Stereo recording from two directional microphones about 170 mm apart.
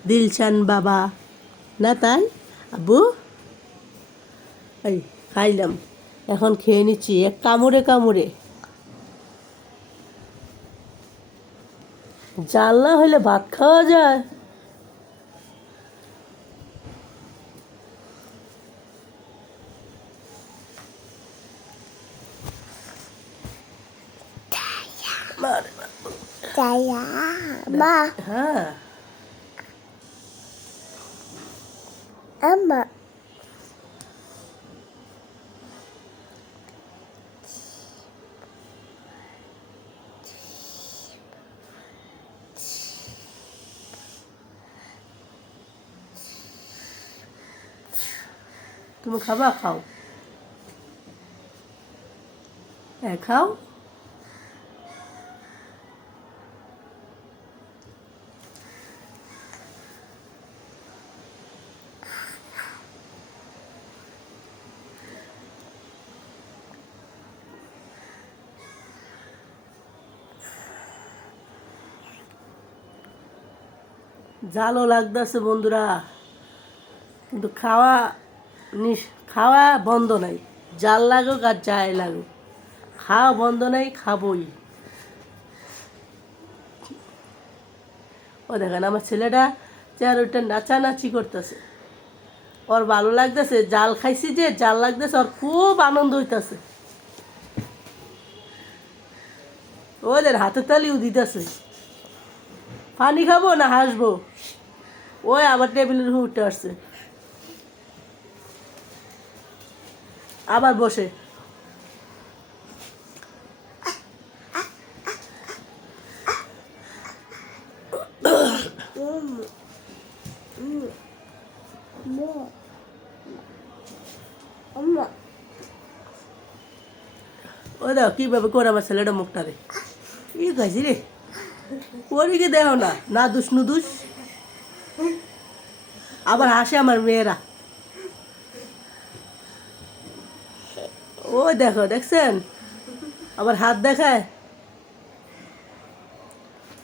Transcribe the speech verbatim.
দিলশান বাবা না তাই আব্বু? এই খাইলাম, এখন খেয়ে নিচ্ছি এক কামড়ে কামড়ে। জাল না হলে ভাত খাওয়া যায়? হ্যাঁ Ama তুমি খাবা? খাও, হ্যাঁ খাও। জালও লাগতেছে বন্ধুরা, কিন্তু খাওয়া খাওয়া বন্ধ নাই। জাল লাগুক আর যাই লাগুক, খাওয়া বন্ধ নাই, খাবই। ও দেখেন আমার ছেলেটা চেয়ার ওইটা নাচানাচি করতেছে, ওর ভালো লাগতেছে। জাল খাইছি যে জাল লাগতেছে, ওর খুব আনন্দ হইতেছে। ওদের হাতে তালিও দিতেছে। পানি খাবো না হাসবো? ওই আবার টেবিলের উপর উঠে আসছে, আবার বসে। ওই দেখো কিভাবে করে আমার ছেলেটা মুখটা রে ই খাইছি রে। ওরিকে দেখো না, না দুষ নুদুস। আবার হাসে আমার মেয়েরা। ওই দেখো, দেখছেন আবার হাত দেখায়।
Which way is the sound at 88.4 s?
10° left (ahead or behind).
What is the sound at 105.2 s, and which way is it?
Speech, 10° left (ahead or behind).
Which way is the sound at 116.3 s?
15° left (ahead or behind).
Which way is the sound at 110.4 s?
10° left (ahead or behind).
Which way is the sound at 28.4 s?
5° left (ahead or behind).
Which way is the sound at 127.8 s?
15° left (ahead or behind).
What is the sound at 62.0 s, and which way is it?
Writing, 25° left (ahead or behind).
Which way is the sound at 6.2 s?
25° left (ahead or behind).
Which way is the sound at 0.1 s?
15° left (ahead or behind).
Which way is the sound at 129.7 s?
25° left (ahead or behind).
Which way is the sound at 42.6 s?
30° left (ahead or behind).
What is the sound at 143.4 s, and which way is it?
Speech, 15° left (ahead or behind).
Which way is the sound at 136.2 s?
15° left (ahead or behind).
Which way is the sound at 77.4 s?
10° left (ahead or behind).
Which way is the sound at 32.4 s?
20° left (ahead or behind).